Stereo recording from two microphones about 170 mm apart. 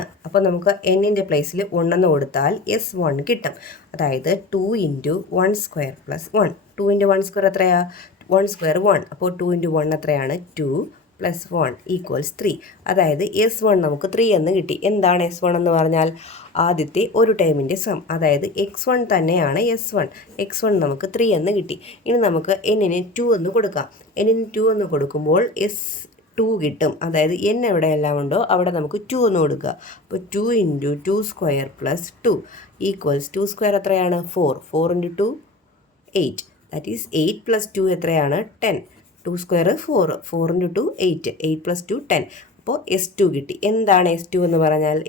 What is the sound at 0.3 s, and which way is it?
Speech, 65° left (ahead or behind).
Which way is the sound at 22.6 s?
45° left (ahead or behind).